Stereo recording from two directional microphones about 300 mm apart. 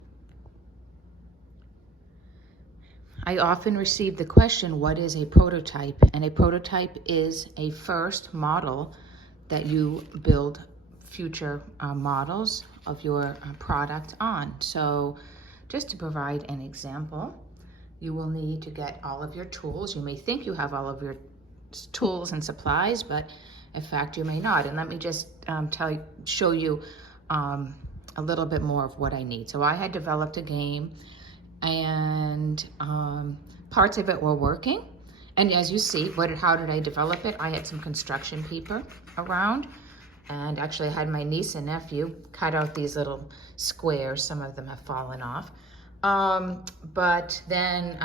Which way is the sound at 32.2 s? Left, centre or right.
Centre.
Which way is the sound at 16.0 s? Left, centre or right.
Centre.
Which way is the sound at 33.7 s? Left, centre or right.
Centre.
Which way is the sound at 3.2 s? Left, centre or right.
Centre.